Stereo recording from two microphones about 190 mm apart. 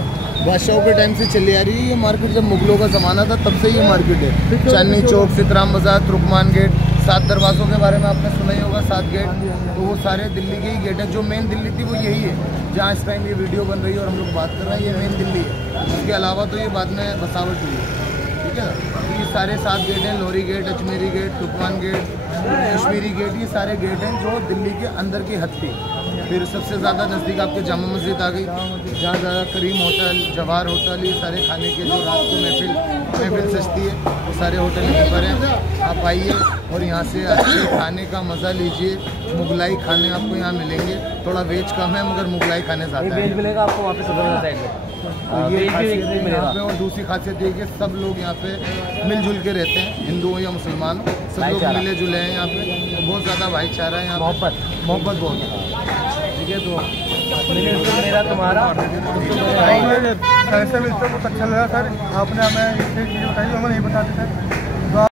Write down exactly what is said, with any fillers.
बादशाह के टाइम से चली आ रही है ये मार्केट। जब मुगलों का ज़माना था तब से ये मार्केट है। चांदनी चौक, सितराम बाजार, तुर्कमान गेट, सात दरवाज़ों के बारे में आपने सुना ही होगा, सात गेट, तो वो सारे दिल्ली के ही गेट हैं। जो मेन दिल्ली थी वो यही है जहाँ इस टाइम ये वीडियो बन रही है और हम लोग बात कर रहे हैं, ये मेन दिल्ली है। उसके अलावा तो ये बाद में बसावट हुई है, ठीक है ना। तो ये सारे सात गेट हैं, लोहरी गेट, अजमेरी गेट, तुर्कमान गेट, कश्मीरी गेट, ये सारे गेट हैं जो दिल्ली के अंदर की हद थी। फिर सबसे ज़्यादा नज़दीक आपके जामा मस्जिद आ गई, जहाँ ज़्यादा करीम होटल, जवाहर होटल, ये सारे खाने के जो रात को महफिल महफिल सजती है वो सारे होटल यहीं पर हैं। आप आइए और यहाँ से अच्छे खाने का मज़ा लीजिए। मुगलाई खाने आपको यहाँ मिलेंगे, थोड़ा वेज कम है मगर मुगलाई खाने ज़्यादा है। वेज मिलेगा आपको वहाँ पे सदर साइड में, ये खासियत है यहाँ पे। और दूसरी खासियत ये कि सब लोग यहाँ पे मिलजुल के रहते हैं, हिंदू हो या मुसलमान हो, सब लोग मिले जुले हैं यहाँ पे। बहुत ज़्यादा भाईचारा है यहाँ, मोहब्बत मोहब्बत बहुत है, ठीक है। तो मेरा तुम्हारा ऐसे मिलते बहुत अच्छा लगा सर, आपने हमें ये चीज़ बताई, हमें नहीं बताते सर।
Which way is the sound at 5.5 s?
Centre (ahead or behind).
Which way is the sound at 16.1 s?
5° right (ahead or behind).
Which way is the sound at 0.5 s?
45° left (ahead or behind).